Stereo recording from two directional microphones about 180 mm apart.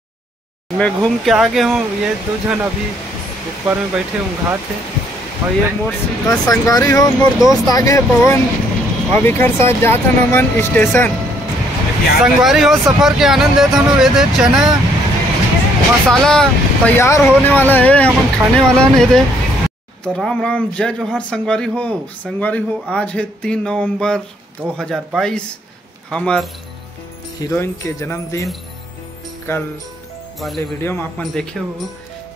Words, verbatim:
मैं घूम के आ गया हूँ। ये दो जन अभी ऊपर में बैठे हूँ घाट है। और ये मोर का संगवारी हो, मोर दोस्त आगे है पवन। अब इखर साथ जाता न मन स्टेशन संगवारी हो। सफ़र के आनंद लेता ना। ये चना मसाला तैयार होने वाला है, हम खाने वाला है। दे तो राम राम जय जोहार संगवारी हो। संगवारी हो आज है तीन नवंबर दो हज़ार बाईस, हमार हीरोइन के जन्मदिन। कल वाले वीडियो में आप मन देखे हो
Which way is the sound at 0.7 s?
Centre (ahead or behind).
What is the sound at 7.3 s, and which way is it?
Speech, centre (ahead or behind).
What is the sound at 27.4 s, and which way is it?
Speech, 15° left (ahead or behind).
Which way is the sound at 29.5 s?
15° left (ahead or behind).